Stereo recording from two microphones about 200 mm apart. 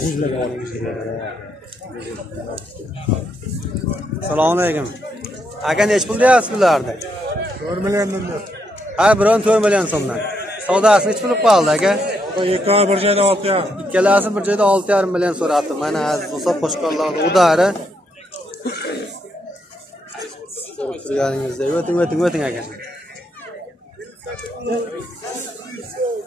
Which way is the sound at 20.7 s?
5° left (ahead or behind).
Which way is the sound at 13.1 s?
30° right (ahead or behind).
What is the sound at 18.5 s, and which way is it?
Speech, 55° left (ahead or behind).